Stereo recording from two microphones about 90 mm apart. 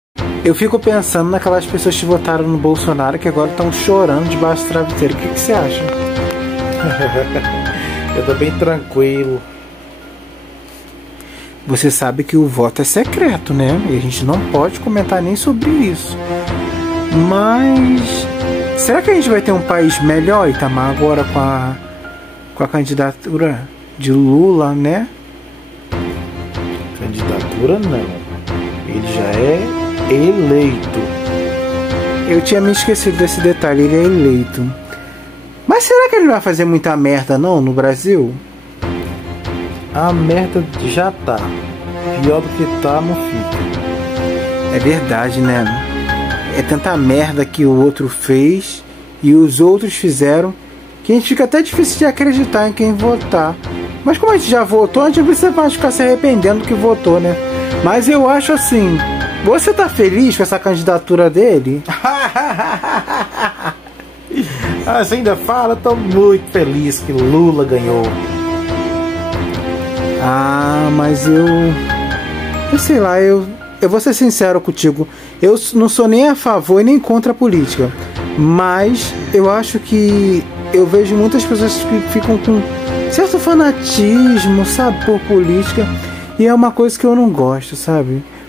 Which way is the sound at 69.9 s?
5° left (ahead or behind).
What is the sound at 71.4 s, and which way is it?
Speech, centre (ahead or behind).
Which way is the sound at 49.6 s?
5° right (ahead or behind).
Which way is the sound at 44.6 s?
Centre (ahead or behind).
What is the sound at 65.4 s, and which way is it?
Speech, 25° left (ahead or behind).